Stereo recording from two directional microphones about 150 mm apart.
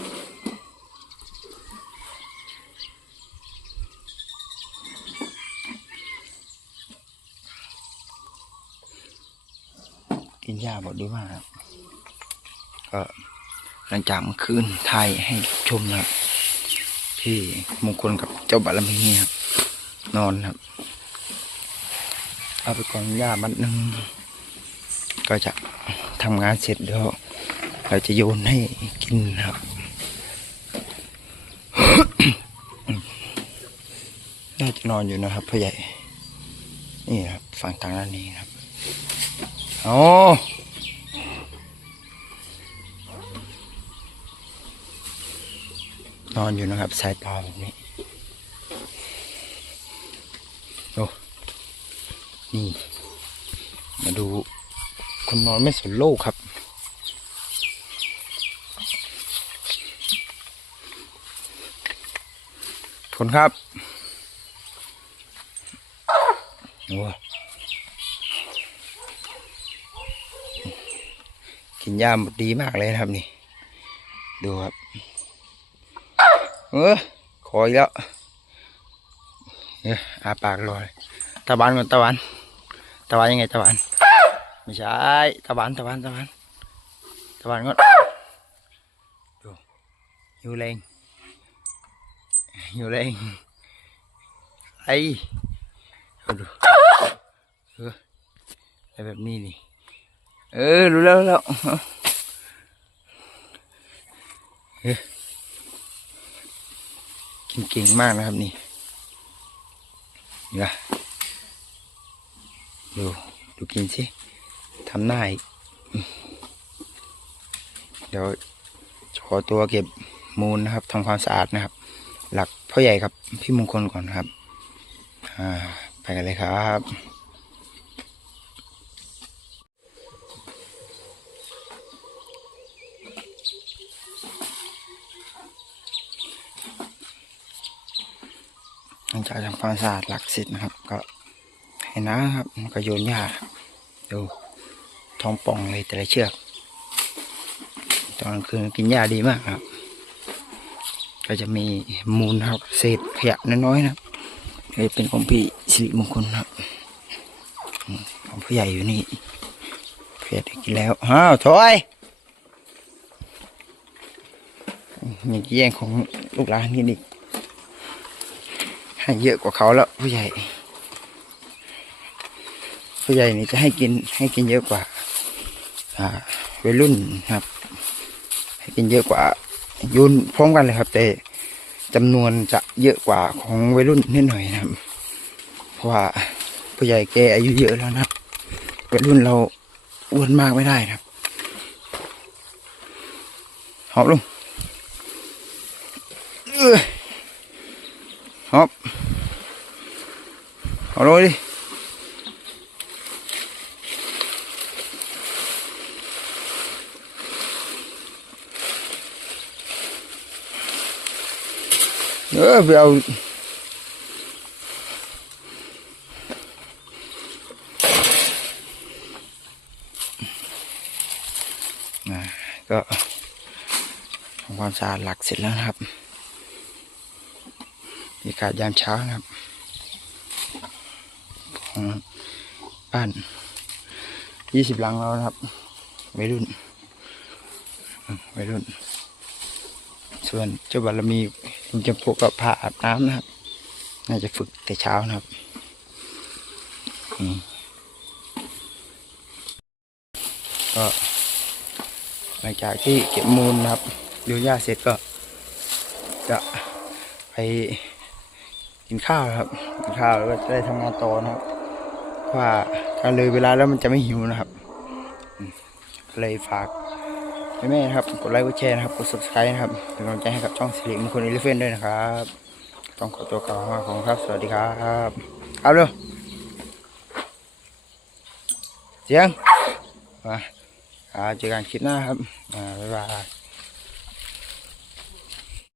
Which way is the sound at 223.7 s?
15° right (ahead or behind).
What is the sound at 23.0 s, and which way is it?
Speech, 20° right (ahead or behind).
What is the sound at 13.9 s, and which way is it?
Speech, 5° right (ahead or behind).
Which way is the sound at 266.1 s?
10° left (ahead or behind).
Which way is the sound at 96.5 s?
25° right (ahead or behind).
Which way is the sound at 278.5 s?
10° right (ahead or behind).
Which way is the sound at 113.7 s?
15° right (ahead or behind).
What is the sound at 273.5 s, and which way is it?
Speech, 15° left (ahead or behind).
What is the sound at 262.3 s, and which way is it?
Speech, 5° left (ahead or behind).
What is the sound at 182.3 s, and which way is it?
Speech, 15° right (ahead or behind).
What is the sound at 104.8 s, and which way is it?
Speech, 10° right (ahead or behind).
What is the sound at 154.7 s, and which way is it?
Speech, 25° right (ahead or behind).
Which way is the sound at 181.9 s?
25° right (ahead or behind).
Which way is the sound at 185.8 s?
15° right (ahead or behind).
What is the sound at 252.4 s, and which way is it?
Speech, 10° left (ahead or behind).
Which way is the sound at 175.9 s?
30° right (ahead or behind).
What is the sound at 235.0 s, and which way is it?
Speech, 5° right (ahead or behind).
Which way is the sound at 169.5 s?
20° right (ahead or behind).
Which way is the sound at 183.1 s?
Centre (ahead or behind).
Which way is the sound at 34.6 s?
10° left (ahead or behind).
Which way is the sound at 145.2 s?
10° left (ahead or behind).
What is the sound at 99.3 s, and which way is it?
Speech, centre (ahead or behind).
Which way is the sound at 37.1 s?
5° right (ahead or behind).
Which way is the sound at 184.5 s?
5° left (ahead or behind).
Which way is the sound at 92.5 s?
Centre (ahead or behind).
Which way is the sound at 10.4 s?
20° right (ahead or behind).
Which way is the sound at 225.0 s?
10° right (ahead or behind).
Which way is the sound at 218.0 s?
15° right (ahead or behind).